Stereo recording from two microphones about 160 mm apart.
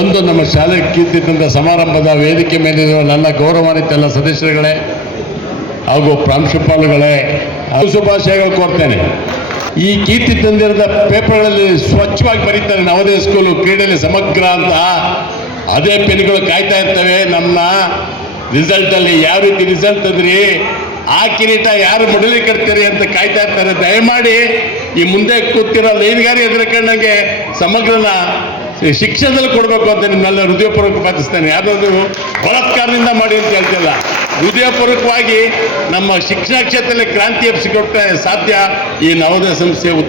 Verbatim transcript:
ಒಂದು ನಮ್ಮ ಶಾಲೆ ಕೀರ್ತಿತಂದ ಸಮಾರಂಭದ ವೇದಿಕೆ ಮೇಲಿರುವ ನನ್ನ ಗೌರವಾನ್ವಿತ ಎಲ್ಲ ಸದಸ್ಯರುಗಳೇ ಹಾಗೂ ಪ್ರಾಂಶುಪಾಲುಗಳೇ ಶುಭಾಶಯಗಳು ಕೋರ್ತೇನೆ. ಈ ಕೀರ್ತಿ ತಂದಿರದ ಪೇಪರ್ಗಳಲ್ಲಿ ಸ್ವಚ್ಛವಾಗಿ ಬರೀತಾರೆ ನವೋದಯ ಸ್ಕೂಲು ಕ್ರೀಡೆಯಲ್ಲಿ ಸಮಗ್ರ ಅಂತ. ಅದೇ ಪೆನ್ಗಳು ಕಾಯ್ತಾ ಇರ್ತವೆ ನಮ್ಮ ರಿಸಲ್ಟಲ್ಲಿ. ಯಾವ ರೀತಿ ರಿಸಲ್ಟ್ ಅಂದ್ರಿ, ಆ ಕಿರೀಟ ಯಾರು ಮಡಲಿ ಕಟ್ತೀರಿ ಅಂತ ಕಾಯ್ತಾ ಇರ್ತಾರೆ. ದಯಮಾಡಿ ಈ ಮುಂದೆ ಕೂತಿರೋ ಲೈನ್ಗಾರಿ ಎದುರುಕೊಂಡಂಗೆ ಸಮಗ್ರನ ಶಿಕ್ಷಣದಲ್ಲಿ ಕೊಡಬೇಕು ಅಂತ ನಿಮ್ಮೆಲ್ಲ ಹೃದಯಪೂರ್ವಕ ಪ್ರಾರ್ಥಿಸ್ತೇನೆ. ಯಾರಾದರೂ ಬಲಾತ್ಕಾರದಿಂದ ಮಾಡಿ ಅಂತ ಹೇಳ್ತಿಲ್ಲ, ಹೃದಯಪೂರ್ವಕವಾಗಿ ನಮ್ಮ ಶಿಕ್ಷಣ ಕ್ಷೇತ್ರದಲ್ಲಿ ಕ್ರಾಂತಿ ಎಬ್ಬಿಸಿಕೊಟ್ಟರೆ ಸಾಧ್ಯ ಈ ನವೋದಯ ಸಂಸ್ಥೆ.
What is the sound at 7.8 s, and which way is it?
A man's voice, 65° left (ahead or behind).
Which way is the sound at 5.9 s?
55° left (ahead or behind).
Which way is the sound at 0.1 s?
70° left (ahead or behind).